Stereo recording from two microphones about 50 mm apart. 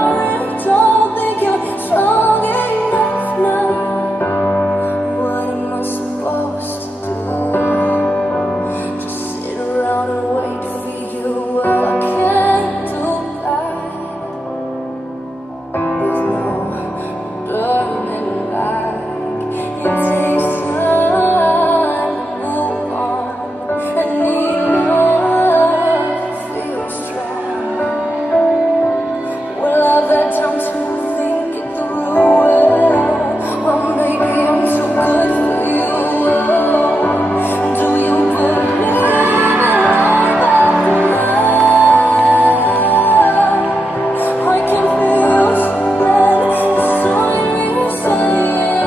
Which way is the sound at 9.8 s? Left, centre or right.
Left.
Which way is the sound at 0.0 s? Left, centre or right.
Left.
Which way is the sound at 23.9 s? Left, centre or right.
Left.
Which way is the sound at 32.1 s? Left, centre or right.
Left.